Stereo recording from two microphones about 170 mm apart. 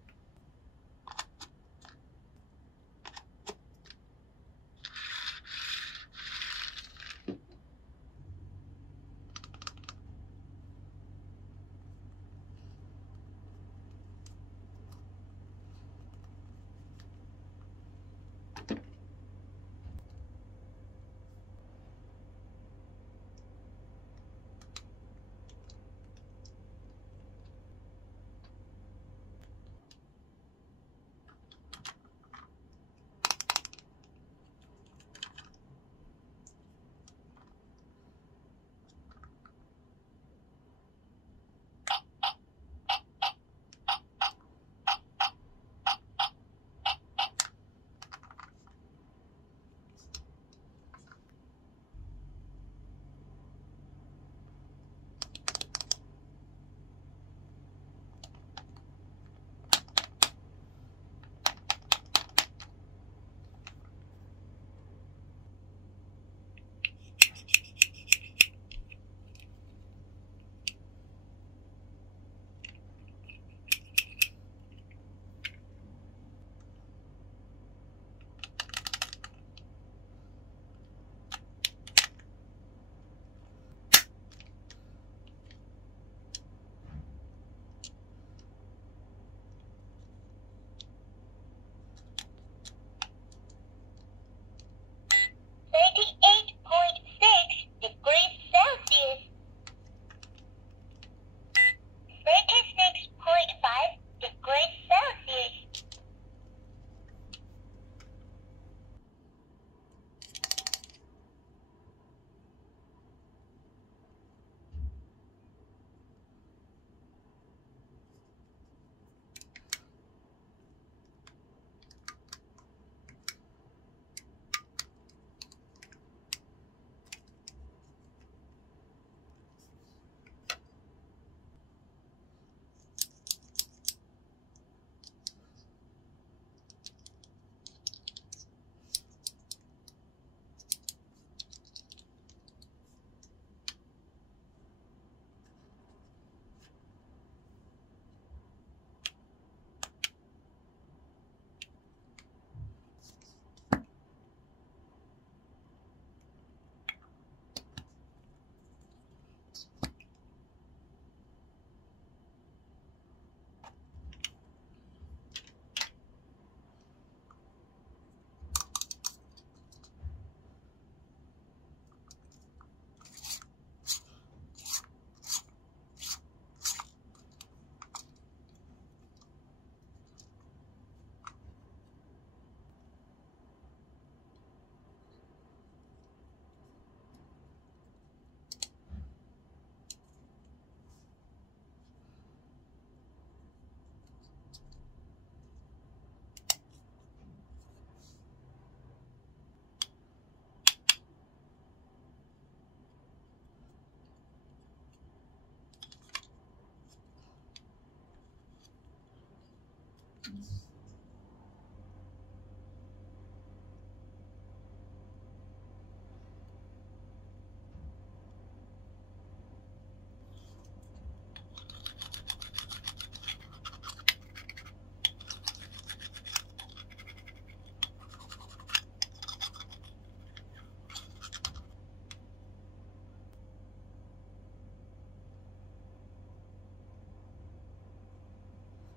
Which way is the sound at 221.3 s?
15° right (ahead or behind).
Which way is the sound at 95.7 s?
25° right (ahead or behind).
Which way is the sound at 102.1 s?
10° right (ahead or behind).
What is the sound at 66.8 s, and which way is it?
Scissors, 15° right (ahead or behind).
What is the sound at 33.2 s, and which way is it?
Computer keyboard, 20° right (ahead or behind).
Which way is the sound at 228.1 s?
15° right (ahead or behind).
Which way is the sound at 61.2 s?
20° right (ahead or behind).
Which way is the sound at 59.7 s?
25° right (ahead or behind).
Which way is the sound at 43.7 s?
20° right (ahead or behind).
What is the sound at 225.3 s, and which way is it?
Toothbrush, 15° right (ahead or behind).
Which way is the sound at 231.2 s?
25° right (ahead or behind).